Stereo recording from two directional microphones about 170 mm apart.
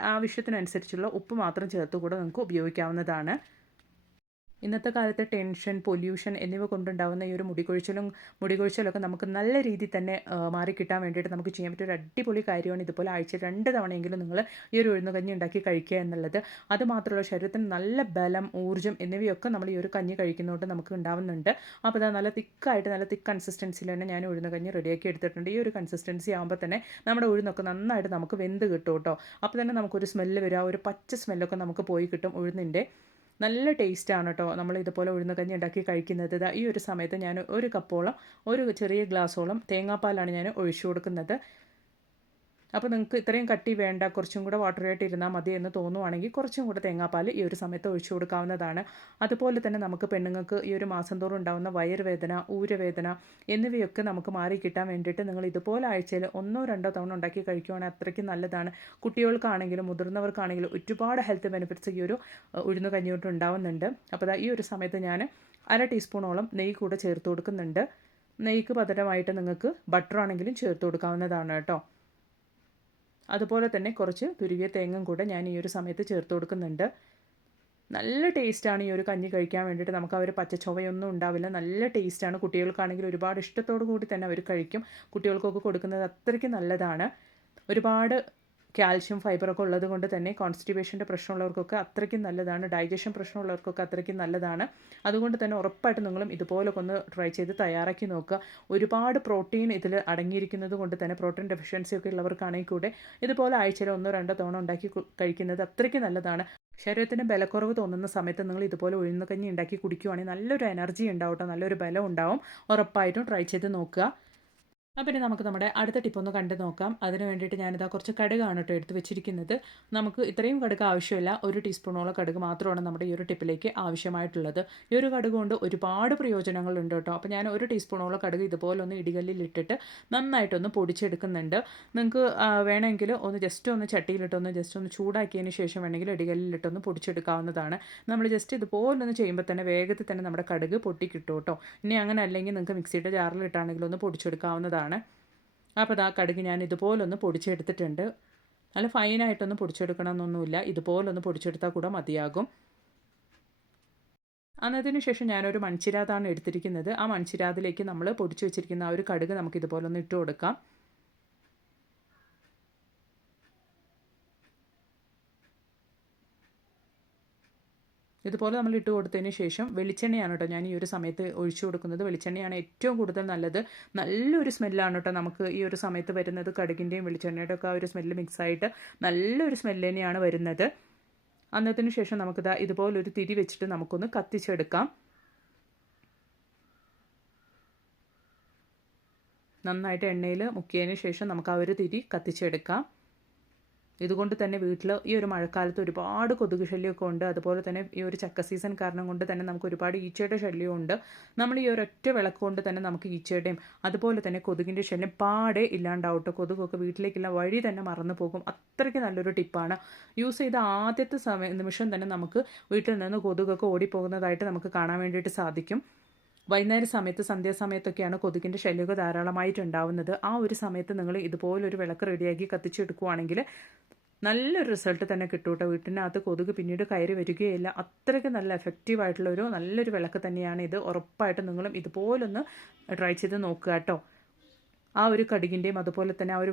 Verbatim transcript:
ആവശ്യത്തിനനുസരിച്ചുള്ള ഉപ്പ് മാത്രം ചേർത്ത് കൂടെ നിങ്ങൾക്ക് ഉപയോഗിക്കാവുന്നതാണ്. ഇന്നത്തെ കാലത്ത് ടെൻഷൻ, പൊല്യൂഷൻ എന്നിവ കൊണ്ടുണ്ടാകുന്ന ഈ ഒരു മുടികൊഴിച്ചിലും മുടികൊഴിച്ചിലൊക്കെ നമുക്ക് നല്ല രീതിയിൽ തന്നെ മാറിക്കിട്ടാൻ വേണ്ടിയിട്ട് നമുക്ക് ചെയ്യാൻ പറ്റിയ ഒരു അടിപൊളി കാര്യമാണ് ഇതുപോലെ ആഴ്ച രണ്ട് തവണയെങ്കിലും നിങ്ങൾ ഈ ഒരു ഉഴുന്നുകഞ്ഞി ഉണ്ടാക്കി കഴിക്കുക എന്നുള്ളത്. അതുമാത്രമല്ല ശരീരത്തിന് നല്ല ബലം, ഊർജ്ജം എന്നിവയൊക്കെ നമ്മൾ ഈ ഒരു കഞ്ഞി കഴിക്കുന്നതുകൊണ്ട് നമുക്ക് ഉണ്ടാവുന്നുണ്ട്. അപ്പോൾ അത് നല്ല തിക്കായിട്ട് നല്ല തിക്ക് കൺസിസ്റ്റൻസിയിൽ തന്നെ ഞാൻ ഉഴുന്നുകഞ്ഞി റെഡിയാക്കി എടുത്തിട്ടുണ്ട്. ഈ ഒരു കൺസിസ്റ്റൻസി ആകുമ്പോൾ തന്നെ നമ്മുടെ ഉഴുന്നൊക്കെ നന്നായിട്ട് നമുക്ക് വെന്ത് കിട്ടും കേട്ടോ. അപ്പോൾ തന്നെ നമുക്കൊരു സ്മെല്ല് വരിക, ഒരു പച്ച സ്മെല്ലൊക്കെ നമുക്ക് പോയി കിട്ടും ഉഴുന്നിൻ്റെ. നല്ല ടേസ്റ്റാണ് കേട്ടോ നമ്മൾ ഇതുപോലെ ഉഴുന്നുകഞ്ഞി ഉണ്ടാക്കി കഴിക്കുന്നത്. ഈ ഒരു സമയത്ത് ഞാൻ ഒരു കപ്പോളം ഒരു ചെറിയ ഗ്ലാസ്സോളം തേങ്ങാപ്പാലാണ് ഞാൻ ഒഴിച്ചു കൊടുക്കുന്നത്. അപ്പോൾ നിങ്ങൾക്ക് ഇത്രയും കട്ടി വേണ്ട, കുറച്ചും കൂടെ വാട്ടറായിട്ട് ഇരുന്നാൽ മതി എന്ന് തോന്നുവാണെങ്കിൽ കുറച്ചും കൂടെ തേങ്ങാപ്പാൽ ഈ ഒരു സമയത്ത് ഒഴിച്ചു കൊടുക്കാവുന്നതാണ്. അതുപോലെ തന്നെ നമുക്ക് പെണ്ണുങ്ങൾക്ക് ഈ ഒരു മാസം തോറും ഉണ്ടാകുന്ന വയറുവേദന, ഊരവേദന എന്നിവയൊക്കെ നമുക്ക് മാറി കിട്ടാൻ വേണ്ടിയിട്ട് നിങ്ങൾ ഇതുപോലെ ആഴ്ചയിൽ ഒന്നോ രണ്ടോ തവണ ഉണ്ടാക്കി കഴിക്കുകയാണെങ്കിൽ അത്രയ്ക്ക് നല്ലതാണ്. കുട്ടികൾക്കാണെങ്കിലും മുതിർന്നവർക്കാണെങ്കിലും ഒരുപാട് ഹെൽത്ത് ബെനിഫിറ്റ്സ് ഈ ഒരു ഉഴുന്ന് കഞ്ഞിയോട്ട് ഉണ്ടാവുന്നുണ്ട്. അപ്പോൾ ഈ ഒരു സമയത്ത് ഞാൻ അര ടീസ്പൂണോളം നെയ്യ് കൂടെ ചേർത്ത് കൊടുക്കുന്നുണ്ട്. നെയ്ക്ക് പകരമായിട്ട് നിങ്ങൾക്ക് ബട്ടർ ആണെങ്കിലും ചേർത്ത് കൊടുക്കാവുന്നതാണ് കേട്ടോ. അതുപോലെ തന്നെ കുറച്ച് തുരുവിയ തേങ്ങയും കൂടെ ഞാൻ ഈ ഒരു സമയത്ത് ചേർത്ത് കൊടുക്കുന്നുണ്ട്. നല്ല ടേസ്റ്റാണ് ഈ ഒരു കഞ്ഞി കഴിക്കാൻ വേണ്ടിയിട്ട്. നമുക്ക് ആ ഒരു പച്ചച്ചൊവയൊന്നും ഉണ്ടാവില്ല, നല്ല ടേസ്റ്റാണ്. കുട്ടികൾക്കാണെങ്കിൽ ഒരുപാട് ഇഷ്ടത്തോടു കൂടി തന്നെ അവർ കഴിക്കും. കുട്ടികൾക്കൊക്കെ കൊടുക്കുന്നത് അത്രയ്ക്ക് നല്ലതാണ്. ഒരുപാട് കാൽഷ്യം, ഫൈബറൊക്കെ ഉള്ളത് കൊണ്ട് തന്നെ കോൺസ്റ്റിപ്പേഷൻ്റെ പ്രശ്നമുള്ളവർക്കൊക്കെ അത്രയ്ക്കും നല്ലതാണ്. ഡൈജഷൻ പ്രശ്നമുള്ളവർക്കൊക്കെ അത്രയ്ക്കും നല്ലതാണ്. അതുകൊണ്ട് തന്നെ ഉറപ്പായിട്ട് നിങ്ങളും ഇതുപോലൊക്കെ ഒന്ന് ട്രൈ ചെയ്ത് തയ്യാറാക്കി നോക്കുക. ഒരുപാട് പ്രോട്ടീൻ ഇതിൽ അടങ്ങിയിരിക്കുന്നത് കൊണ്ട് തന്നെ പ്രോട്ടീൻ ഡെഫിഷ്യൻസി ഒക്കെ ഉള്ളവർക്കാണെങ്കിൽ കൂടെ ഇതുപോലെ ആഴ്ചയിൽ ഒന്നോ രണ്ടോ തവണ ഉണ്ടാക്കി കഴിക്കുന്നത് അത്രയ്ക്ക് നല്ലതാണ്. ശരീരത്തിന് ബലക്കുറവ് തോന്നുന്ന സമയത്ത് നിങ്ങൾ ഇതുപോലെ ഉഴുന്നുകഞ്ഞി ഉണ്ടാക്കി കുടിക്കുകയാണെങ്കിൽ നല്ലൊരു എനർജി ഉണ്ടാവും, നല്ലൊരു ബലം ഉണ്ടാവും. ഉറപ്പായിട്ടും ട്രൈ ചെയ്ത് നോക്കുക. അപ്പോൾ ഇനി നമുക്ക് നമ്മുടെ അടുത്ത ടിപ്പൊന്ന് കണ്ടു നോക്കാം. അതിന് വേണ്ടിയിട്ട് ഞാനിതാ കുറച്ച് കടുകാണ് കേട്ടോ എടുത്ത് വെച്ചിരിക്കുന്നത്. നമുക്ക് ഇത്രയും കടുക് ആവശ്യമില്ല, ഒരു ടീസ്പൂണോളം കടുക് മാത്രമാണ് നമ്മുടെ ഈ ഒരു ടിപ്പിലേക്ക് ആവശ്യമായിട്ടുള്ളത്. ഈ ഒരു കടുക് കൊണ്ട് ഒരുപാട് പ്രയോജനങ്ങളുണ്ട് കേട്ടോ. അപ്പോൾ ഞാൻ ഒരു ടീസ്പൂണോളം കടുക് ഇതുപോലെ ഒന്ന് ഇടികല്ലിലിട്ടിട്ട് നന്നായിട്ടൊന്ന് പൊടിച്ചെടുക്കുന്നുണ്ട്. നിങ്ങൾക്ക് വേണമെങ്കിൽ ഒന്ന് ജസ്റ്റ് ഒന്ന് ചട്ടിയിലിട്ടൊന്ന് ജസ്റ്റ് ഒന്ന് ചൂടാക്കിയതിന് ശേഷം വേണമെങ്കിൽ ഇടികല്ലിലിട്ടൊന്ന് പൊടിച്ചെടുക്കാവുന്നതാണ്. നമ്മൾ ജസ്റ്റ് ഇതുപോലൊന്ന് ചെയ്യുമ്പോൾ തന്നെ വേഗത്തിൽ തന്നെ നമ്മുടെ കടുക് പൊട്ടി കിട്ടും കേട്ടോ. ഇനി അങ്ങനെ അല്ലെങ്കിൽ നിങ്ങൾക്ക് മിക്സിയുടെ ജാറിലിട്ടാണെങ്കിലും ഒന്ന് പൊടിച്ചെടുക്കാവുന്നതാണ്. അപ്പോൾ ആ കടുക് ഞാൻ ഇതുപോലൊന്ന് പൊടിച്ചെടുത്തിട്ടുണ്ട്. നല്ല ഫൈനായിട്ടൊന്ന് പൊടിച്ചെടുക്കണമെന്നൊന്നുമില്ല, ഇതുപോലൊന്ന് പൊടിച്ചെടുത്താൽ കൂടെ മതിയാകും. അന്നതിന് ശേഷം ഞാനൊരു മൺചിരാതാണ് എടുത്തിരിക്കുന്നത്. ആ മൺചിരാതിലേക്ക് നമ്മൾ പൊടിച്ചു വെച്ചിരിക്കുന്ന ആ ഒരു കടുക് നമുക്ക് ഇതുപോലൊന്ന് ഇട്ട് കൊടുക്കാം. ഇതുപോലെ നമ്മൾ ഇട്ട് കൊടുത്തതിന് ശേഷം വെളിച്ചെണ്ണയാണ് കേട്ടോ ഞാൻ ഈ ഒരു സമയത്ത് ഒഴിച്ചു കൊടുക്കുന്നത്. വെളിച്ചെണ്ണയാണ് ഏറ്റവും കൂടുതൽ നല്ലത്. നല്ലൊരു സ്മെല്ലാണ് കേട്ടോ നമുക്ക് ഈ ഒരു സമയത്ത് വരുന്നത്. കടുകിൻ്റെയും വെളിച്ചെണ്ണയുടെ ഒക്കെ ആ ഒരു സ്മെല്ല് മിക്സായിട്ട് നല്ലൊരു സ്മെല്ല് തന്നെയാണ് വരുന്നത്. അന്നതിന് ശേഷം നമുക്കിതാ ഇതുപോലൊരു തിരി വെച്ചിട്ട് നമുക്കൊന്ന് കത്തിച്ചെടുക്കാം. നന്നായിട്ട് എണ്ണയിൽ മുക്കിയതിന് ശേഷം നമുക്ക് ആ ഒരു തിരി കത്തിച്ചെടുക്കാം. ഇതുകൊണ്ട് തന്നെ വീട്ടിൽ ഈ ഒരു മഴക്കാലത്ത് ഒരുപാട് കൊതുക് ശല്യമൊക്കെ ഉണ്ട്. അതുപോലെ തന്നെ ഈ ഒരു ചക്ക സീസൺ കാരണം കൊണ്ട് തന്നെ നമുക്ക് ഒരുപാട് ഈച്ചയുടെ ശല്യമുണ്ട്. നമ്മൾ ഈ ഒരൊറ്റ വിളക്ക് കൊണ്ട് തന്നെ നമുക്ക് ഈച്ചയുടെയും അതുപോലെ തന്നെ കൊതുകിൻ്റെ ശല്യം പാടെ ഇല്ലാണ്ടാവട്ടെ. കൊതുകൊക്കെ വീട്ടിലേക്കുള്ള വഴി തന്നെ മറന്നു പോകും. അത്രയ്ക്ക് നല്ലൊരു ടിപ്പാണ്. യൂസ് ചെയ്ത ആദ്യത്തെ സമയ നിമിഷം തന്നെ നമുക്ക് വീട്ടിൽ നിന്ന് കൊതുകൊക്കെ ഓടിപ്പോകുന്നതായിട്ട് നമുക്ക് കാണാൻ വേണ്ടിയിട്ട് സാധിക്കും. വൈകുന്നേര സമയത്ത് സന്ധ്യാസമയത്തൊക്കെയാണ് കൊതുകിൻ്റെ ശല്യമൊക്കെ ധാരാളമായിട്ടുണ്ടാവുന്നത്. ആ ഒരു സമയത്ത് നിങ്ങൾ ഇതുപോലൊരു വിളക്ക് റെഡിയാക്കി കത്തിച്ചെടുക്കുകയാണെങ്കിൽ നല്ലൊരു റിസൾട്ട് തന്നെ കിട്ടും കേട്ടോ. വീട്ടിനകത്ത് കൊതുക് പിന്നീട് കയറി വരികയില്ല. അത്രയ്ക്ക് നല്ല എഫക്റ്റീവായിട്ടുള്ളൊരു നല്ലൊരു വിളക്ക് തന്നെയാണ് ഇത്. ഉറപ്പായിട്ടും നിങ്ങളും ഇതുപോലൊന്ന് ട്രൈ ചെയ്ത് നോക്കുക കേട്ടോ. ആ ഒരു കടുകിൻ്റെയും അതുപോലെ തന്നെ ആ ഒരു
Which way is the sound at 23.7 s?
20° right (ahead or behind).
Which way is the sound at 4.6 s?
20° right (ahead or behind).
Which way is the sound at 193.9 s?
15° right (ahead or behind).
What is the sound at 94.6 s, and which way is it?
Speech, 20° right (ahead or behind).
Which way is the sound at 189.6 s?
15° right (ahead or behind).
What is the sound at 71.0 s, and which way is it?
Speech, 20° right (ahead or behind).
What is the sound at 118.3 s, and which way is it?
Speech, 30° right (ahead or behind).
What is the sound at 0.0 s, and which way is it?
Speech, 15° right (ahead or behind).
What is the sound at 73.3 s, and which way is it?
Speech, 20° right (ahead or behind).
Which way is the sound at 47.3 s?
20° right (ahead or behind).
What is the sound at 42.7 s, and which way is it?
Speech, 20° right (ahead or behind).